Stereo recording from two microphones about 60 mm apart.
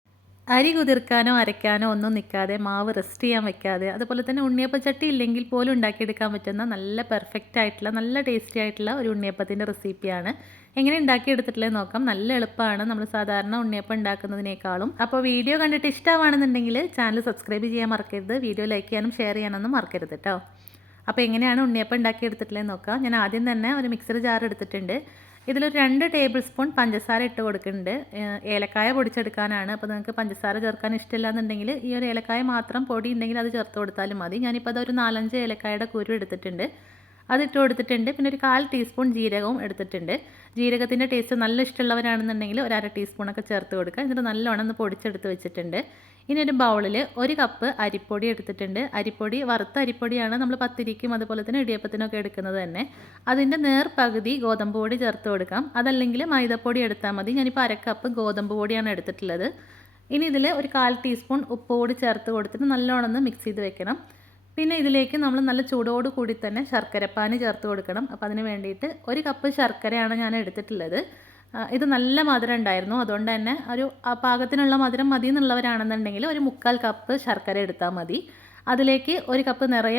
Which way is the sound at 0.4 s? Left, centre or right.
Left.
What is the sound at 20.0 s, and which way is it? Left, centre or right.
A woman's voice, left.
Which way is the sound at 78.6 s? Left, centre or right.
Left.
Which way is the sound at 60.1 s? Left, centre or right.
Left.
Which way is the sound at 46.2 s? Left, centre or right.
Centre.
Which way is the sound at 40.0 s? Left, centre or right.
Left.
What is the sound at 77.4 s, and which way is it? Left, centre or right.
Speech, left.